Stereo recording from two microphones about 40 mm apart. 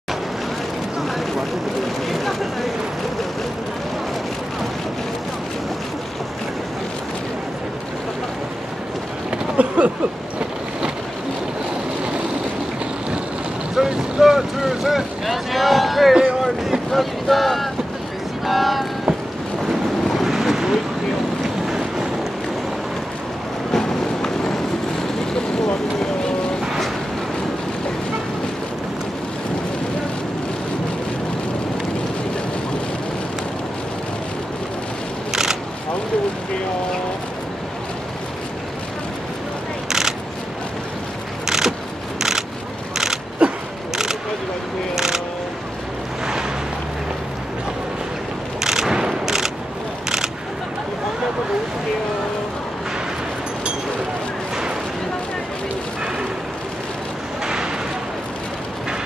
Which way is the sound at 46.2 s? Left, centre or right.
Centre.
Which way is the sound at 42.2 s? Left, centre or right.
Centre.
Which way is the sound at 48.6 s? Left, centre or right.
Centre.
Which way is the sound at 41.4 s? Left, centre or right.
Centre.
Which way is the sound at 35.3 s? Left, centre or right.
Centre.